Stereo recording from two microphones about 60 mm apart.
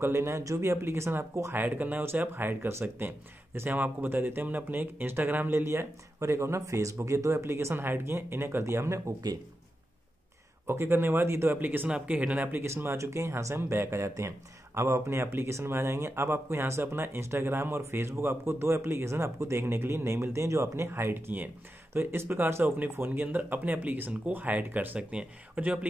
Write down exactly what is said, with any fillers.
कर लेना है। जो भी एप्लीकेशन आपको हाइड करना है उसे आप हाइड कर सकते हैं। जैसे हम आपको बता देते हैं, हमने अपने एक इंस्टाग्राम ले लिया है और एक अपना फेसबुक, ये दो एप्लीकेशन हाइड किए, इन्हें कर दिया हमने ओके। ओके करने के बाद ये दो एप्लीकेशन आपके हिडन एप्लीकेशन में आ चुके हैं। यहाँ से हम बैक आ जाते हैं। अब आप अपने एप्लीकेशन में आ जाएंगे। अब आपको यहाँ से अपना इंस्टाग्राम और फेसबुक, आपको दो एप्लीकेशन आपको देखने के लिए नहीं मिलते हैं जो आपने हाइड किए हैं। तो इस प्रकार से अपने फ़ोन के अंदर अपने एप्लीकेशन को हाइड कर सकते हैं। और जो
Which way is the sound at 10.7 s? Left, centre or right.
Right.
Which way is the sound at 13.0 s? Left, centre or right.
Right.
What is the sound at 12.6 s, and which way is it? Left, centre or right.
Speech, right.